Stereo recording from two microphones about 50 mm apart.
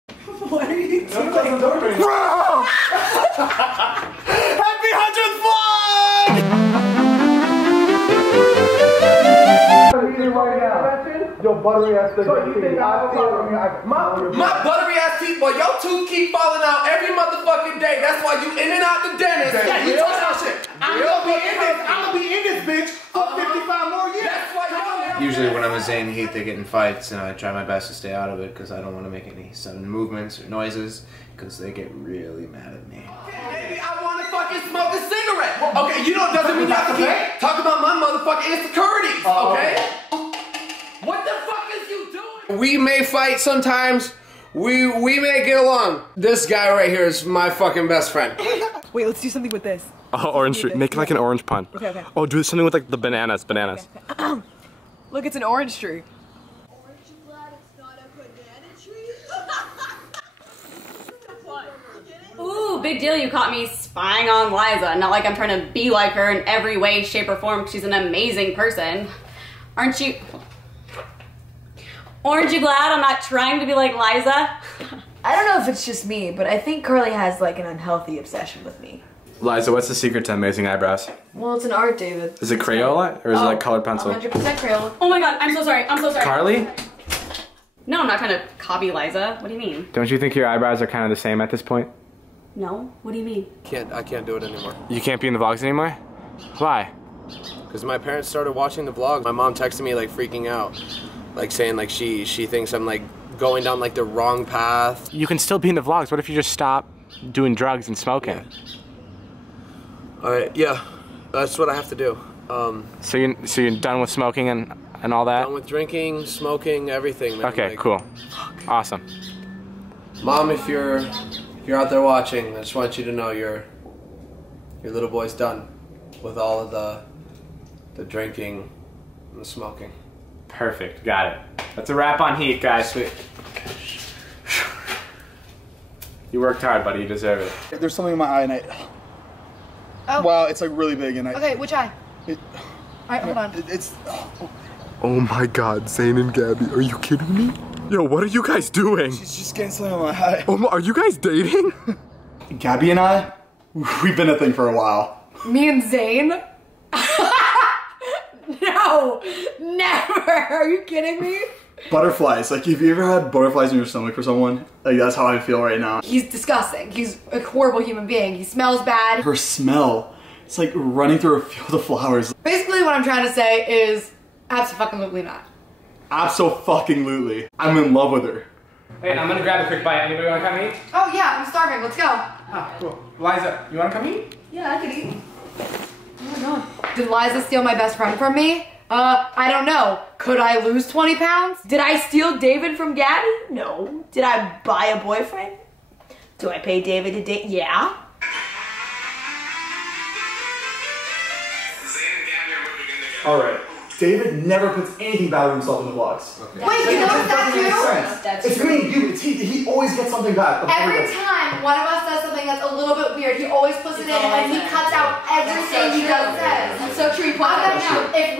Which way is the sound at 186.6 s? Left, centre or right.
Centre.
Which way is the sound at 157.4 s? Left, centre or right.
Centre.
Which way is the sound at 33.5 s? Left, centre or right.
Centre.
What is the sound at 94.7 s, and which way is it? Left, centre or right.
Speech, centre.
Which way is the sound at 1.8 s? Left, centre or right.
Centre.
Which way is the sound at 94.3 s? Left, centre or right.
Centre.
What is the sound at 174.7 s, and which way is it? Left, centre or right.
A woman's voice, centre.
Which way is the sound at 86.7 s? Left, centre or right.
Right.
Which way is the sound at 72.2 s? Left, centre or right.
Centre.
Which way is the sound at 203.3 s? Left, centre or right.
Centre.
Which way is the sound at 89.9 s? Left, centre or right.
Left.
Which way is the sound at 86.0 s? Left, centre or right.
Centre.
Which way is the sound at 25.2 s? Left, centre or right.
Centre.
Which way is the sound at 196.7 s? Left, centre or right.
Centre.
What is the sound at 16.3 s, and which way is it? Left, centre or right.
A man's voice, centre.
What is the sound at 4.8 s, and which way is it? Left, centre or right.
Music, centre.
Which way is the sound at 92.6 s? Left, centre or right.
Centre.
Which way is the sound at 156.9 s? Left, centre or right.
Centre.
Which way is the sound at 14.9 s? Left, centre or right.
Centre.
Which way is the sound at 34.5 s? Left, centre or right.
Centre.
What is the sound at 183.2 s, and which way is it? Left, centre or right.
A woman's voice, centre.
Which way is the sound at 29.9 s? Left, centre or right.
Centre.